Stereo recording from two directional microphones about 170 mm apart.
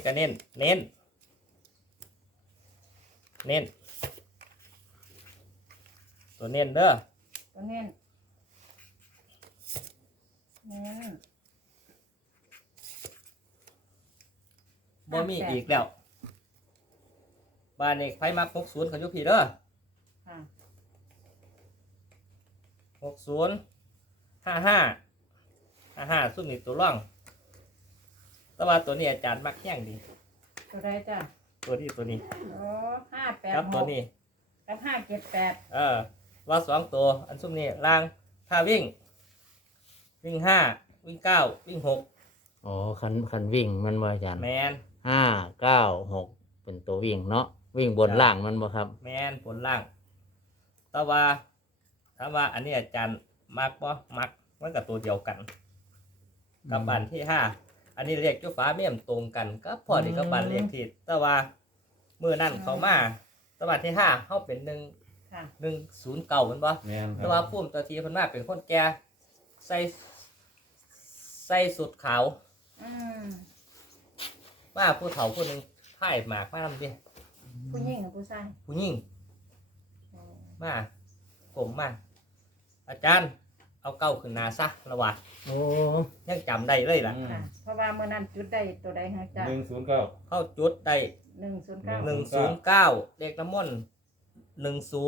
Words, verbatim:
ก็เน้นเน้นเน้นตัวเน้นเด้อตัวเน้นเน้นบ่มีอีกแล้วบ้านนี้ไฟมาหกศูนย์เขาอยู่พี่เด้อหกศูนย์ห้าห้าห้าห้าซุ่มนี่ตัวร่องแต่ว่าตัวนี้อาจารย์มักแย่งดีตัวใดจ้ะตัวนี้ตัวนี้โอ้ห้าแปดครับตัวนี้กับห้าเจ็ดแปดเออว่าสองตัวอันซุ่มนี่ล่างถ้าวิ่งวิ่งห้าวิ่งเก้าวิ่งหกอ๋อคันคันวิ่งมันบ่อาจารย์แมนห้าเก้าหกเป็นตัววิ่งเนาะวิ่งบนล่างมันบ่ครับแมนบนล่างแต่ว่าถ้าว่าอันนี้อาจารย์มักบ่มักมันกับตัวเดียวกันกับบันที่ห้าอันนี้เรียกเจ้าฟ้าเมี่ยมตรงกันก็พอดีกับบันเรียกผิดแต่ว่าเมื่อนั่นเขามาตบันที่ห้าเขาเป็นหนึ่งหนึ่งศูนย์เก่ามันบ่แต่ว่าพุ่มตัวทีพันมาเป็นคนแก่ใส่ใส่สุดขาวว่าผู้เฒ่าผู้หนึ่งพ่ายหมากมาทำดิผู้หญิงหรือผู้ชายผู้หญิงมาผมมาอาจารย์เอาเก้าขึ้นนาซะระวัดโอ้ยังจำได้เลยล่ะเพราะว่าเมื่อนั้นจุดได้ตัวใดฮะอาจารย์หนึ่งศูนย์เก้าเข้าจุดได้หนึ่งศูนย์เก้าหนึ่งศูนย์เก้าเลขน้ำมนต์หนึ่งศูนย์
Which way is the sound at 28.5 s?
25° left (ahead or behind).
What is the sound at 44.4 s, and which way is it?
Speech, 20° left (ahead or behind).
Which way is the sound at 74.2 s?
35° left (ahead or behind).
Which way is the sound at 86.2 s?
20° left (ahead or behind).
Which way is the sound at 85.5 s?
55° left (ahead or behind).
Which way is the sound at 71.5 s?
15° left (ahead or behind).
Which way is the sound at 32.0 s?
25° left (ahead or behind).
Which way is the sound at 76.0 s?
25° left (ahead or behind).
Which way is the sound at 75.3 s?
40° left (ahead or behind).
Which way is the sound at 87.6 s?
65° right (ahead or behind).